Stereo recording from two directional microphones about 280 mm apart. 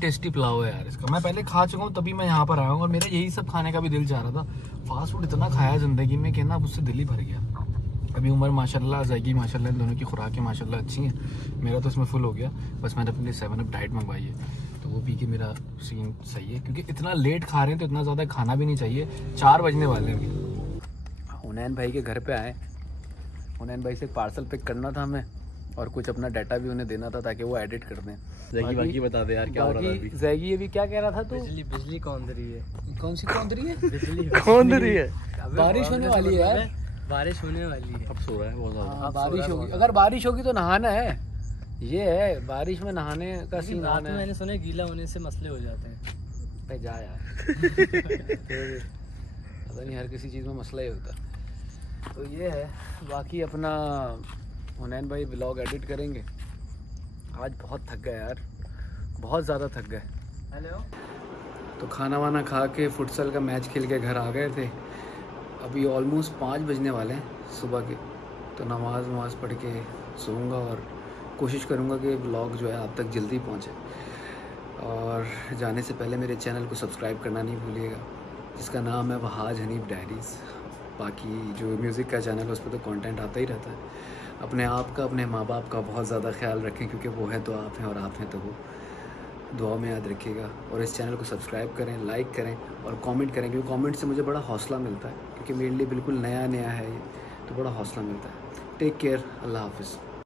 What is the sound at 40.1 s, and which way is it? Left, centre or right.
Speech, centre.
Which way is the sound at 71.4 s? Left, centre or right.
Centre.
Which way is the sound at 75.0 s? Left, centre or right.
Centre.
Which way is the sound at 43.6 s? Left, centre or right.
Left.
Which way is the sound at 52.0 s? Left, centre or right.
Centre.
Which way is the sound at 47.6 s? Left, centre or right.
Centre.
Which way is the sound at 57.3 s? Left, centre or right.
Centre.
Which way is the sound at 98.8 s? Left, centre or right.
Centre.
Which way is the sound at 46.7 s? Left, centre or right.
Centre.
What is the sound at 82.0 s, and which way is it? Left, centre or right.
Speech, centre.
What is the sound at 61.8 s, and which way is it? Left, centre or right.
Speech, centre.